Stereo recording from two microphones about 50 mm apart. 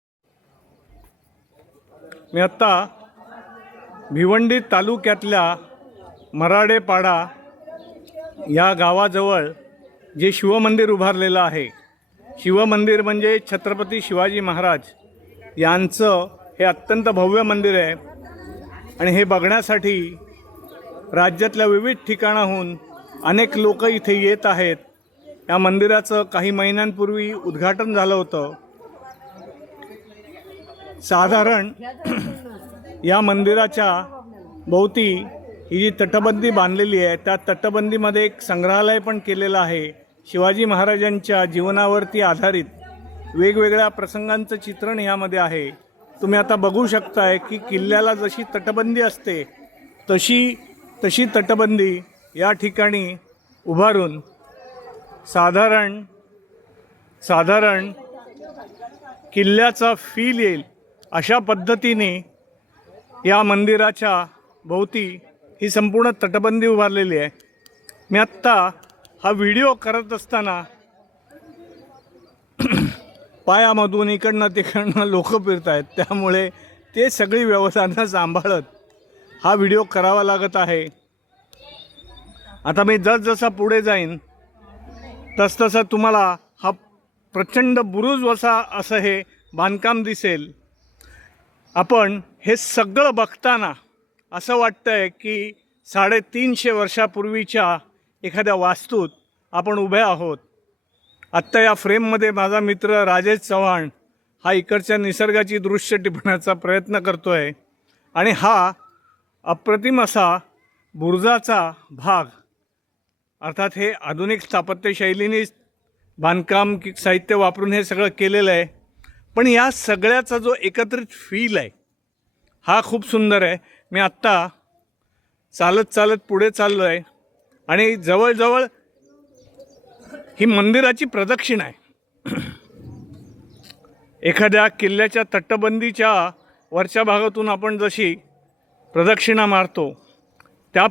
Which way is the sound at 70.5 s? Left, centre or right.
Left.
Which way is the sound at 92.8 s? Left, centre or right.
Left.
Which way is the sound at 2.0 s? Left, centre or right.
Left.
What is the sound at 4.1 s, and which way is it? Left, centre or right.
A man's voice, left.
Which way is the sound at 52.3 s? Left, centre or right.
Left.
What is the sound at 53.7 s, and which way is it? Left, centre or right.
A man's voice, left.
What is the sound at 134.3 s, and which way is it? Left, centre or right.
Speech, centre.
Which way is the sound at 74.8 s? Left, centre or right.
Left.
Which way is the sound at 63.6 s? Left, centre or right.
Left.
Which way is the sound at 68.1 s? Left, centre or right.
Left.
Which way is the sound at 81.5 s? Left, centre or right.
Left.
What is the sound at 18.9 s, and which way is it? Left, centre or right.
A man's voice, left.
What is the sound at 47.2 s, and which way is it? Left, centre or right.
Speech, left.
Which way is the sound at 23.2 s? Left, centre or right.
Left.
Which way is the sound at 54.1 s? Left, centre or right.
Left.